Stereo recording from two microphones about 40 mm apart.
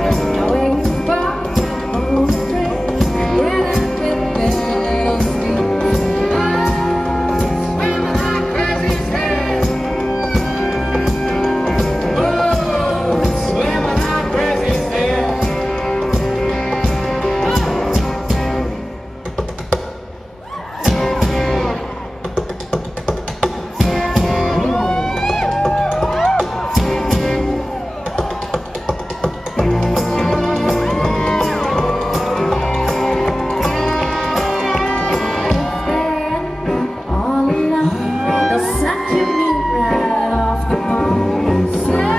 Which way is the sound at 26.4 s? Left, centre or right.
Centre.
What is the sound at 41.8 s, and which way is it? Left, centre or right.
Music, centre.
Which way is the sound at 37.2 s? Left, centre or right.
Left.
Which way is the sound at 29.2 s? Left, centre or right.
Centre.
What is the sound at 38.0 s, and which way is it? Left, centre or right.
Music, centre.